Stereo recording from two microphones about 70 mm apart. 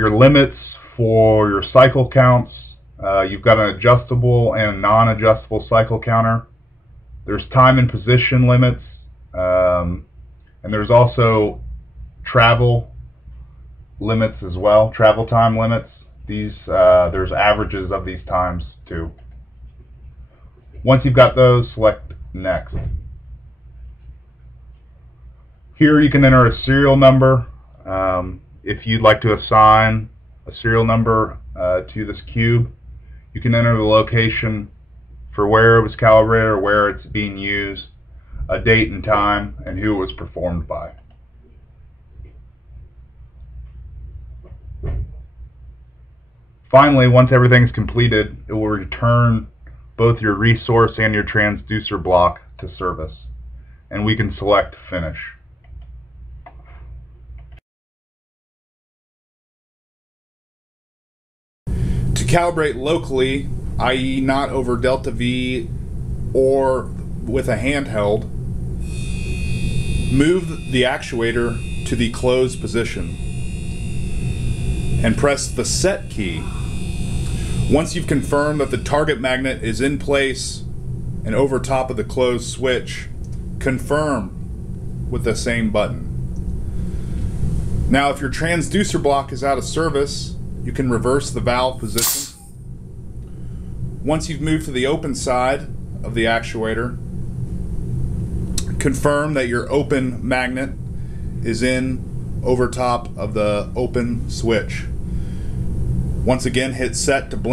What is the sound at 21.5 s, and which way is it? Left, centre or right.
Speech, left.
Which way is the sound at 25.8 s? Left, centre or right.
Left.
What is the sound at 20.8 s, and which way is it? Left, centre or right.
Speech, left.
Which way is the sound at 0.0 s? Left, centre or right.
Left.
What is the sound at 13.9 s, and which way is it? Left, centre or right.
Speech, left.